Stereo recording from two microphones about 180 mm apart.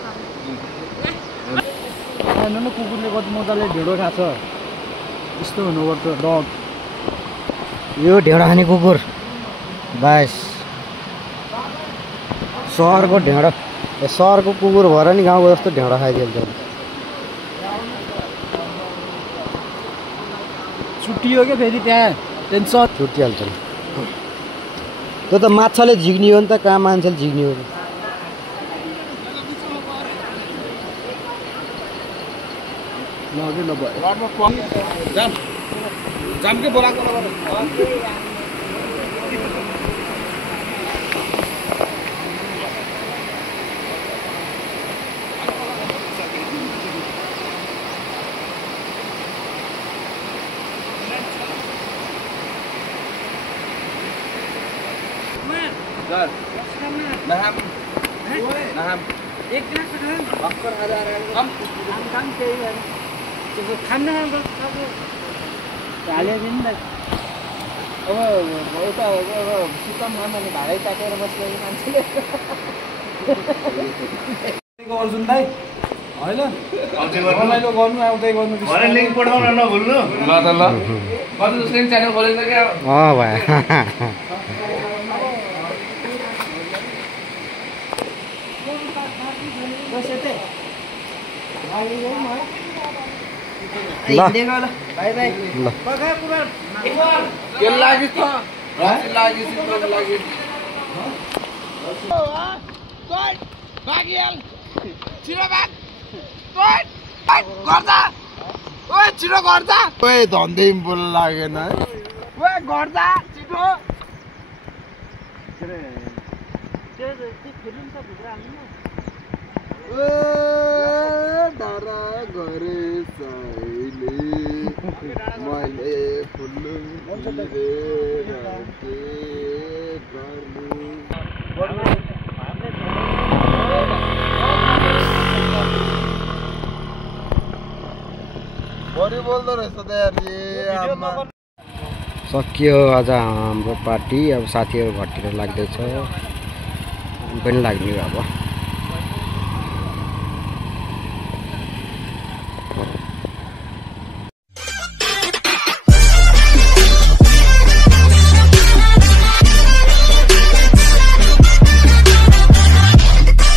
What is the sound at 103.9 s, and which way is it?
Speech, 40° right (ahead or behind).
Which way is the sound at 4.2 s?
15° right (ahead or behind).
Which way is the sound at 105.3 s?
50° right (ahead or behind).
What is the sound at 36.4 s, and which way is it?
Speech, 70° right (ahead or behind).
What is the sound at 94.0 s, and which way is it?
Speech, centre (ahead or behind).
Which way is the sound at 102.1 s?
15° right (ahead or behind).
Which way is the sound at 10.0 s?
20° right (ahead or behind).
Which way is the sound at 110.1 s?
50° right (ahead or behind).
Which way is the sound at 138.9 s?
15° right (ahead or behind).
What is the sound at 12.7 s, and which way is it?
Speech, 20° right (ahead or behind).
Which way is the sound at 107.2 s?
20° right (ahead or behind).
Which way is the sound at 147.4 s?
Centre (ahead or behind).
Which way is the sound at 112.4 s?
Centre (ahead or behind).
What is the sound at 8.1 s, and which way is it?
Speech, 20° right (ahead or behind).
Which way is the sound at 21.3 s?
15° right (ahead or behind).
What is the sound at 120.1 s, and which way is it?
Dog, 20° left (ahead or behind).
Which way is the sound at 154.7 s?
Centre (ahead or behind).